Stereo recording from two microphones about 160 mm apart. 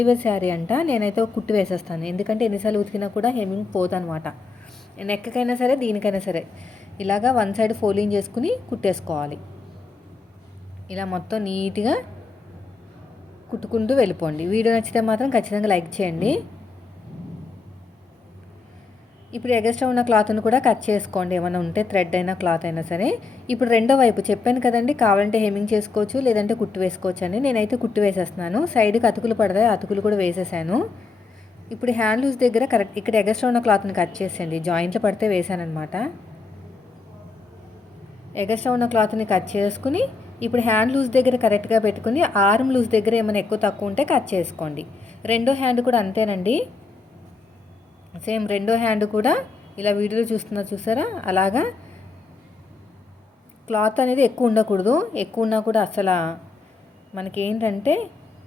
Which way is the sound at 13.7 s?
5° left (ahead or behind).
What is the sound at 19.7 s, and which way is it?
A woman's voice, 5° left (ahead or behind).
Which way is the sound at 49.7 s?
10° left (ahead or behind).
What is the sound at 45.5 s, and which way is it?
A woman's voice, 40° right (ahead or behind).